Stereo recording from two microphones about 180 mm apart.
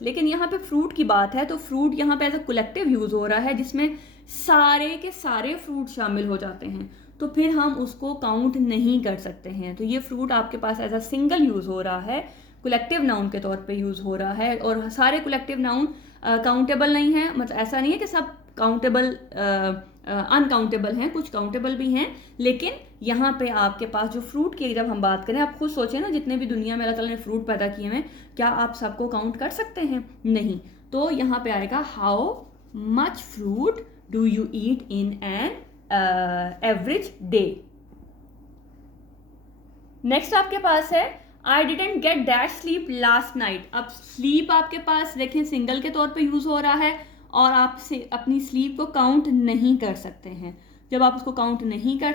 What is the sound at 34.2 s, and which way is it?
A woman's voice, 30° left (ahead or behind).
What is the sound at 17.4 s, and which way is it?
A woman's voice, 25° left (ahead or behind).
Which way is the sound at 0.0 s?
20° left (ahead or behind).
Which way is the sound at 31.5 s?
25° left (ahead or behind).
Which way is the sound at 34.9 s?
20° left (ahead or behind).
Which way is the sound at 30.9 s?
50° left (ahead or behind).